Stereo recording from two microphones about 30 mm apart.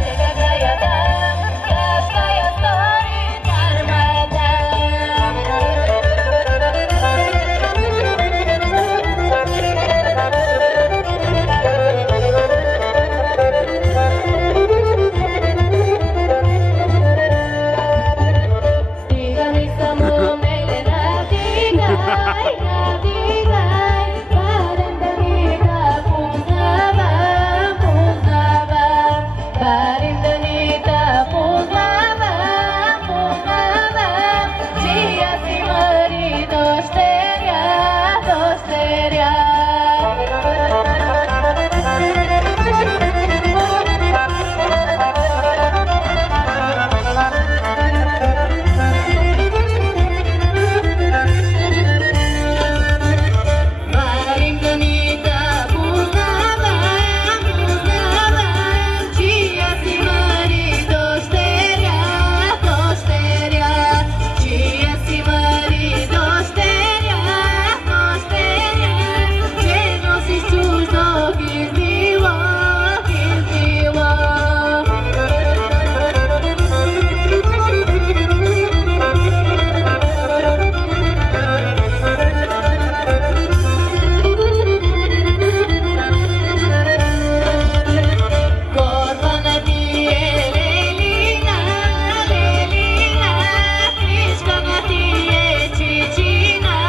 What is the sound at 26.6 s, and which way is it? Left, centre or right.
Music, centre.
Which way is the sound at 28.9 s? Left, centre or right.
Right.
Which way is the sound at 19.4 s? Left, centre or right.
Left.